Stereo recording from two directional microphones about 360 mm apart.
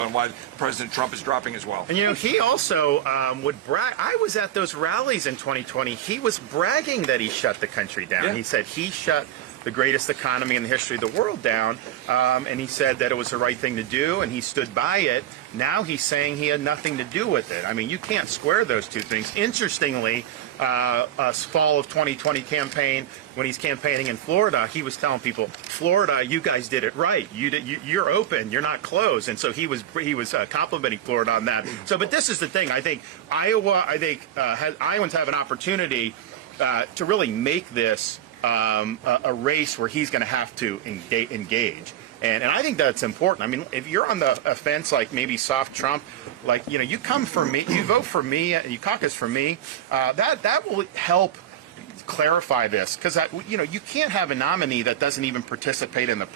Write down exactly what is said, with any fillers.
and why President Trump is dropping as well. And, you know, he also um, would brag. I was at those rallies in twenty twenty. He was bragging that he shut the country down. Yeah. He said he shut the greatest economy in the history of the world down, um, and he said that it was the right thing to do, and he stood by it. Now he's saying he had nothing to do with it. I mean, you can't square those two things. Interestingly, uh, uh, fall of twenty twenty campaign, when he's campaigning in Florida, he was telling people, Florida, you guys did it right. You did, you, you're open. You're not closed. And so he was he was uh, complimenting Florida on that. So, but this is the thing. I think Iowa. I think uh, has, Iowans have an opportunity uh, to really make this um, a, a race where he's going to have to engage. engage. And, and I think that's important. I mean, if you're on the fence, like maybe soft Trump, like, you know, you come for me, you vote for me, you caucus for me, uh, that, that will help clarify this. Because, you know, you can't have a nominee that doesn't even participate in the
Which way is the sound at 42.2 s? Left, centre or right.
Left.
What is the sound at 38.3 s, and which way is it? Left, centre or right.
Speech, left.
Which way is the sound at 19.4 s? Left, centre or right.
Left.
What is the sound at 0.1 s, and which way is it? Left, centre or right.
Speech, left.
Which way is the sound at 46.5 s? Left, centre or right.
Left.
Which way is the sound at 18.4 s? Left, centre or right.
Left.